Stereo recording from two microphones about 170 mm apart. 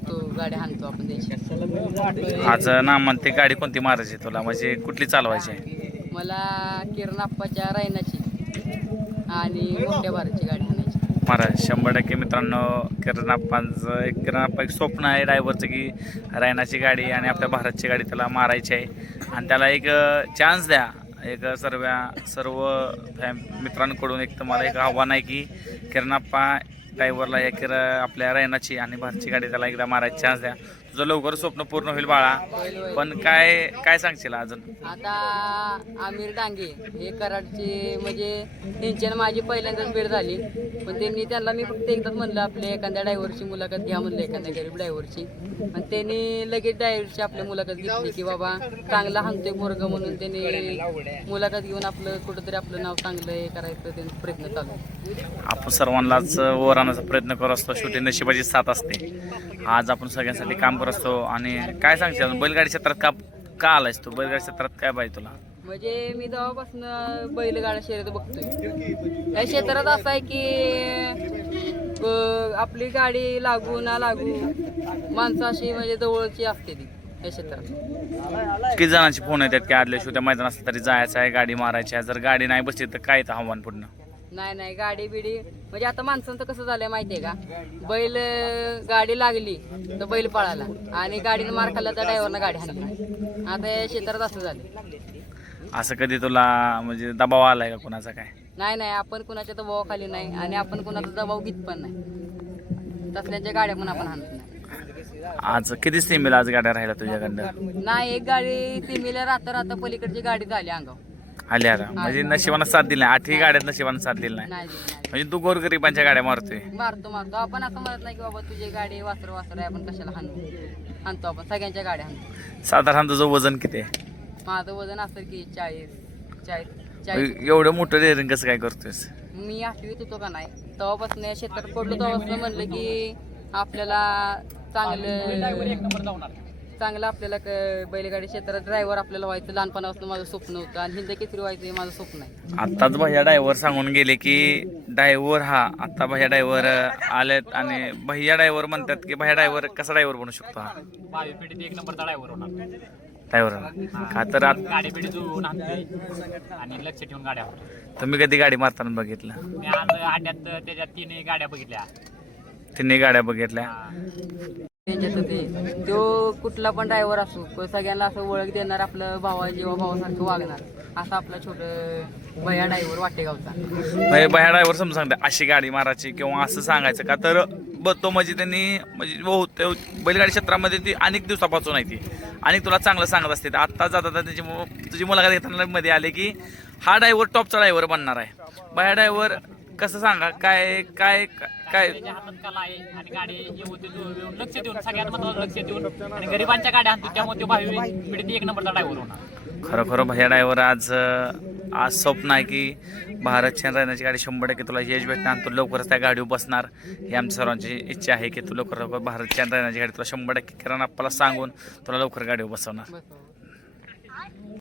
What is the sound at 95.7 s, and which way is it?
Speech, 5° right (ahead or behind).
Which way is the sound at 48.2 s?
Centre (ahead or behind).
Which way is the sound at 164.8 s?
15° left (ahead or behind).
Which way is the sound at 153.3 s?
15° right (ahead or behind).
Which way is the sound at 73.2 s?
5° right (ahead or behind).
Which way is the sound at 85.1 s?
30° right (ahead or behind).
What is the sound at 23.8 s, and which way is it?
A man's voice, 10° right (ahead or behind).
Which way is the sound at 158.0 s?
10° right (ahead or behind).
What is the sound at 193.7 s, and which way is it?
A man's voice, 10° right (ahead or behind).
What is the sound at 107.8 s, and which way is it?
Speech, centre (ahead or behind).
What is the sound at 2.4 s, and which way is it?
Speech, 5° right (ahead or behind).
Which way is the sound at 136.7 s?
Centre (ahead or behind).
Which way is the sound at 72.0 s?
5° right (ahead or behind).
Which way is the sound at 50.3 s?
35° right (ahead or behind).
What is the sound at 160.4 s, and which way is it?
Speech, 45° right (ahead or behind).